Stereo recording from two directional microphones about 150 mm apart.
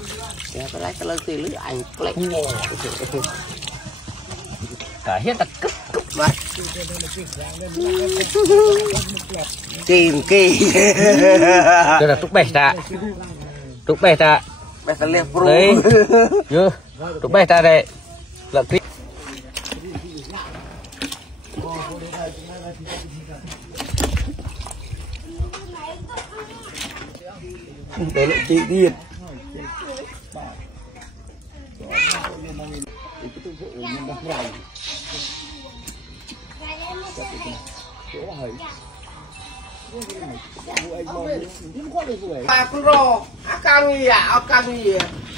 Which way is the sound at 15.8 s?
40° left (ahead or behind).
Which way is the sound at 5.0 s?
Centre (ahead or behind).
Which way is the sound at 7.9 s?
5° right (ahead or behind).